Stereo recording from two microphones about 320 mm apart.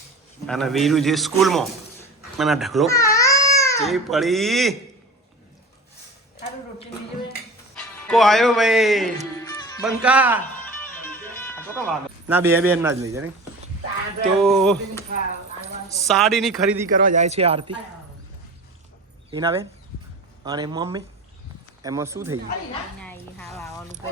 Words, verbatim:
અને વીરુ જે સ્કૂલમાં મને ઢગલો એ પડી કો આવ્યો ભાઈ બંકા ના બે બેન ના જ લઈ જાય તો સાડીની ખરીદી કરવા જાય છે આરતી એના બેન અને મમ્મી એમાં શું થઈ ગયું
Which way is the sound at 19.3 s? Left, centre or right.
Centre.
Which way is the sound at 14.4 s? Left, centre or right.
Centre.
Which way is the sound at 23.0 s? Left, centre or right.
Centre.